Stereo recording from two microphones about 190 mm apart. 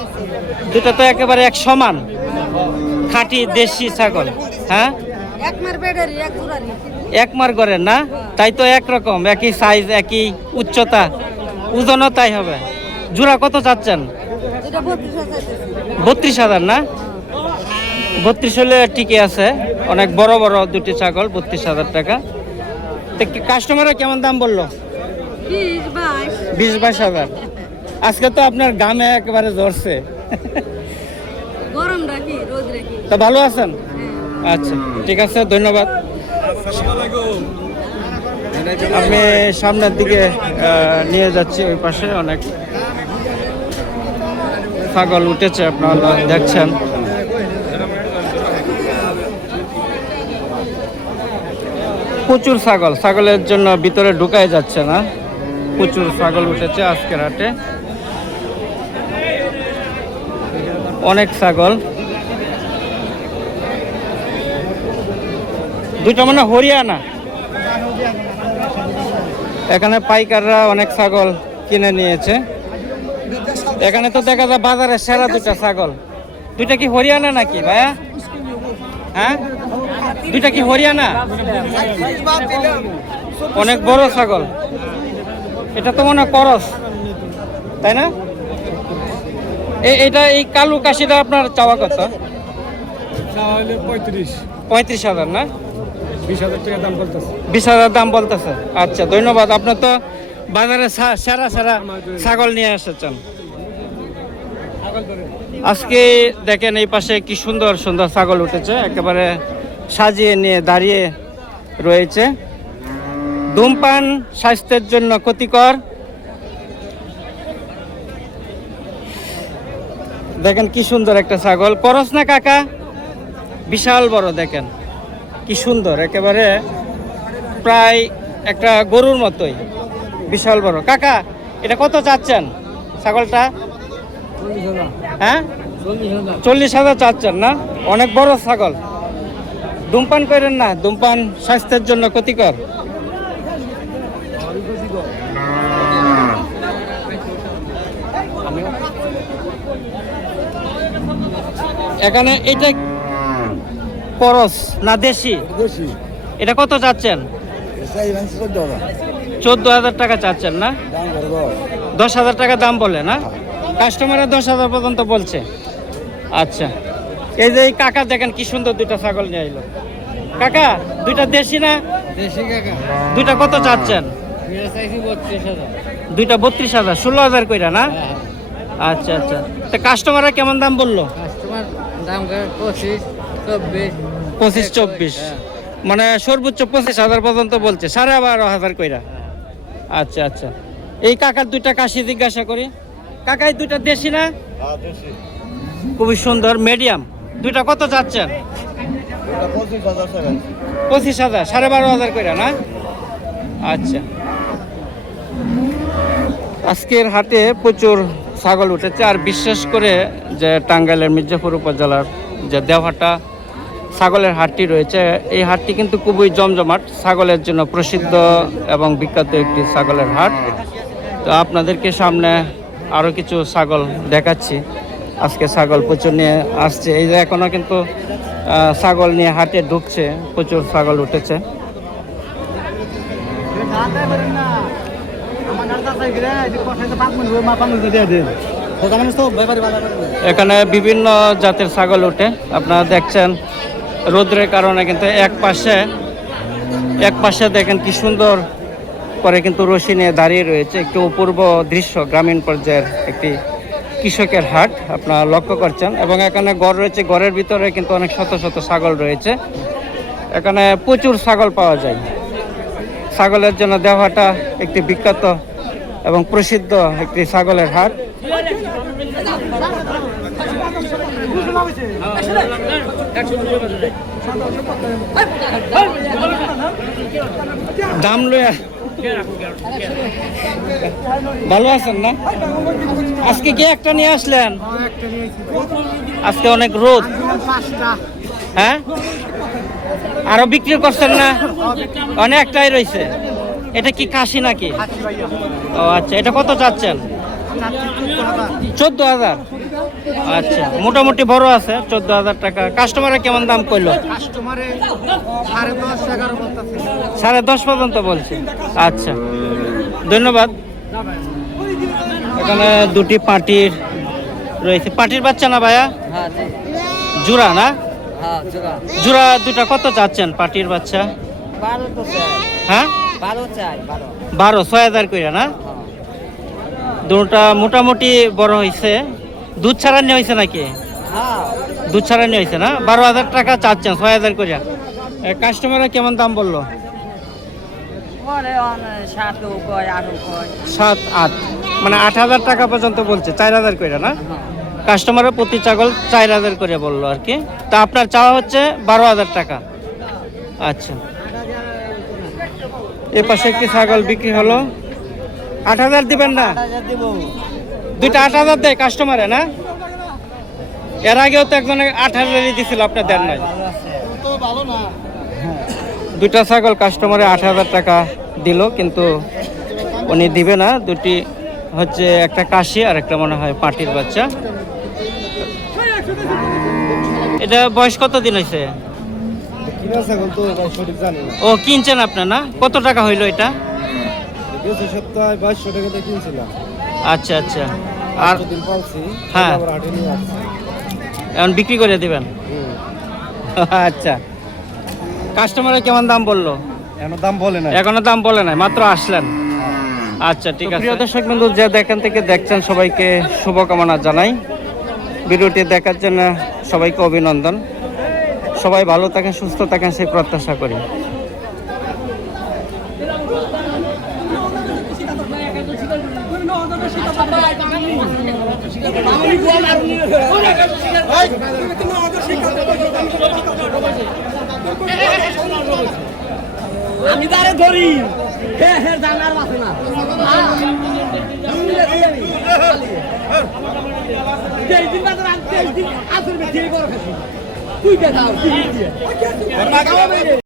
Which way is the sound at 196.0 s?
10° left (ahead or behind).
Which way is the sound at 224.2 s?
10° left (ahead or behind).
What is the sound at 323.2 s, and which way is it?
Speech, centre (ahead or behind).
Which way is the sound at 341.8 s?
10° left (ahead or behind).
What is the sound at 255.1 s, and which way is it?
A man's voice, 20° left (ahead or behind).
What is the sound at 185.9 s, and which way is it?
A man's voice, 55° left (ahead or behind).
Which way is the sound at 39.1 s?
15° left (ahead or behind).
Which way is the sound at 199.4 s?
55° left (ahead or behind).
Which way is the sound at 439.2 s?
45° right (ahead or behind).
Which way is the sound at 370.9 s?
5° left (ahead or behind).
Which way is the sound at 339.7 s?
Centre (ahead or behind).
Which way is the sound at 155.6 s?
20° left (ahead or behind).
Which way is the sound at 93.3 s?
60° right (ahead or behind).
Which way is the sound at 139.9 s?
10° left (ahead or behind).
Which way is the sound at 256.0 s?
25° left (ahead or behind).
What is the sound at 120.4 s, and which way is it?
Speech, 20° left (ahead or behind).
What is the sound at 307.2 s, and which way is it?
Speech, 10° left (ahead or behind).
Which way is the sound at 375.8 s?
45° left (ahead or behind).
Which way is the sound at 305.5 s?
5° right (ahead or behind).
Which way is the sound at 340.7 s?
20° left (ahead or behind).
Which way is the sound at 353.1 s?
15° left (ahead or behind).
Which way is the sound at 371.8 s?
20° left (ahead or behind).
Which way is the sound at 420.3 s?
60° right (ahead or behind).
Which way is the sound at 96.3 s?
65° right (ahead or behind).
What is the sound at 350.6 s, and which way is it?
Speech, centre (ahead or behind).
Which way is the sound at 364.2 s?
35° left (ahead or behind).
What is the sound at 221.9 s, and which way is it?
Speech, 10° left (ahead or behind).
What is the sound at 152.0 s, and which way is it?
Speech, 25° left (ahead or behind).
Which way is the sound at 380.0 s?
40° left (ahead or behind).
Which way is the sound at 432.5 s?
60° right (ahead or behind).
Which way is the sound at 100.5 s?
50° left (ahead or behind).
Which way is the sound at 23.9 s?
20° left (ahead or behind).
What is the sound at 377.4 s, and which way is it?
Speech, 5° left (ahead or behind).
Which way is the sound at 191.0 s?
20° left (ahead or behind).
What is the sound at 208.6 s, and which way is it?
Speech, 15° left (ahead or behind).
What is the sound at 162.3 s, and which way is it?
Speech, 5° left (ahead or behind).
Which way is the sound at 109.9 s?
10° left (ahead or behind).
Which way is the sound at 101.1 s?
30° left (ahead or behind).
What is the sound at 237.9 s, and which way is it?
Speech, 45° left (ahead or behind).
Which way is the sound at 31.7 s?
Centre (ahead or behind).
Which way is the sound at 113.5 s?
10° left (ahead or behind).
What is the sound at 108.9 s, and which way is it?
A man's voice, 5° right (ahead or behind).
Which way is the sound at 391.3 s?
5° left (ahead or behind).